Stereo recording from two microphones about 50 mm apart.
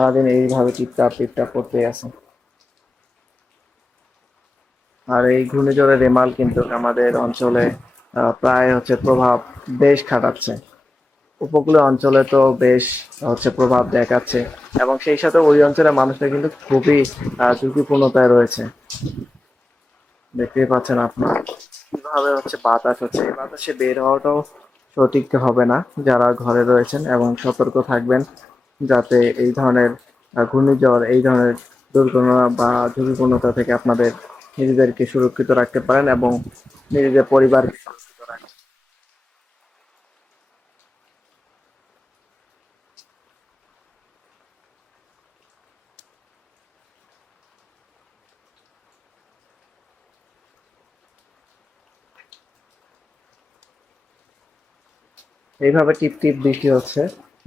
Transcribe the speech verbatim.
সারাদিন এইভাবে টিপটাপ টিপটাপ করতে আছে। আর এই ঘূর্ণিঝড়ের রেমাল কিন্তু আমাদের অঞ্চলে প্রায় হচ্ছে প্রভাব বেশ খাটাচ্ছে। উপকূলীয় অঞ্চলে তো বেশ হচ্ছে প্রভাব দেখাচ্ছে, এবং সেই সাথে ওই অঞ্চলের মানুষরা কিন্তু খুবই ঝুঁকিপূর্ণতায় রয়েছে। দেখতেই পাচ্ছেন আপনার কিভাবে হচ্ছে বাতাস হচ্ছে, এই বাতাসে বের হওয়াটাও সঠিক হবে না। যারা ঘরে রয়েছেন এবং সতর্ক থাকবেন যাতে এই ধরনের ঘূর্ণিঝড়, এই ধরনের দুর্ঘটনা বা ঝুঁকিপূর্ণতা থেকে আপনাদের নিজেদেরকে সুরক্ষিত রাখতে পারেন এবং নিজেদের পরিবারকে সুরক্ষিত রাখেন। এইভাবে টিপ টিপ বৃষ্টি হচ্ছে।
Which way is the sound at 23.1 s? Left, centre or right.
Left.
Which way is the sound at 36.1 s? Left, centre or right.
Left.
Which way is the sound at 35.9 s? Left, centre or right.
Centre.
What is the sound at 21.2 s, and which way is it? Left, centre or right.
Speech, left.